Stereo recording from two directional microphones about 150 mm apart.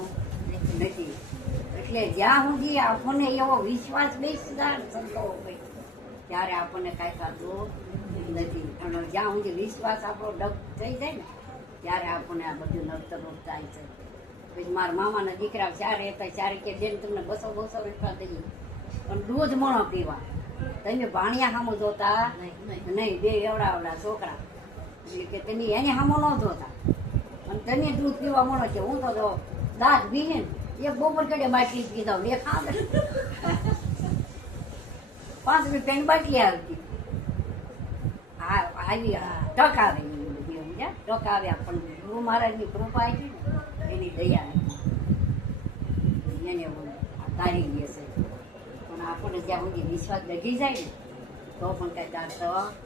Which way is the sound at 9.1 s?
15° left (ahead or behind).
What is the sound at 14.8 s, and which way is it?
A woman's voice, 15° left (ahead or behind).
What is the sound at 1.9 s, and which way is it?
A woman's voice, 15° left (ahead or behind).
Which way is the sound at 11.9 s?
15° left (ahead or behind).